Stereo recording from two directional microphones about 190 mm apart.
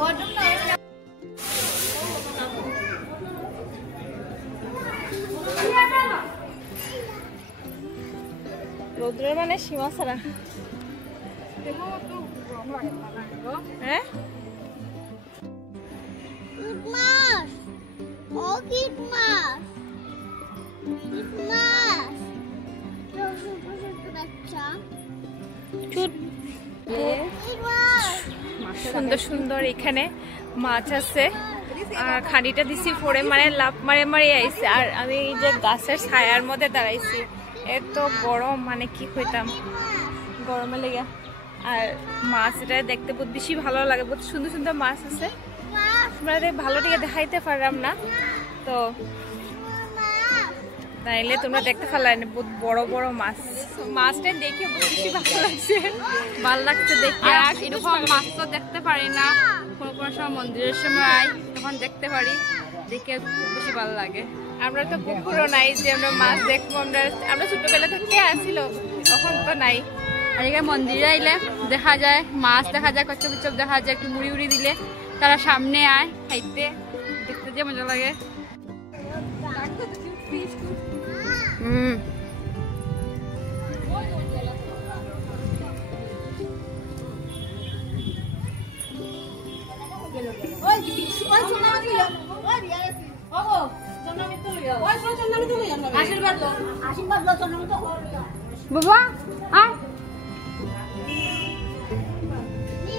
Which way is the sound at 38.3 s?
5° right (ahead or behind).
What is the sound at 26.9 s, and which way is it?
Music, 25° left (ahead or behind).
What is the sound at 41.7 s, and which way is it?
Speech, 10° right (ahead or behind).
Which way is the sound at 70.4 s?
15° right (ahead or behind).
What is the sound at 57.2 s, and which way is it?
Speech, 10° left (ahead or behind).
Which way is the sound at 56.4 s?
10° right (ahead or behind).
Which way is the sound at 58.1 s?
5° right (ahead or behind).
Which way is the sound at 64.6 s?
10° left (ahead or behind).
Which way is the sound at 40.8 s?
10° right (ahead or behind).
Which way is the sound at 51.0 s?
5° right (ahead or behind).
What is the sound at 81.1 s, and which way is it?
Music, 15° right (ahead or behind).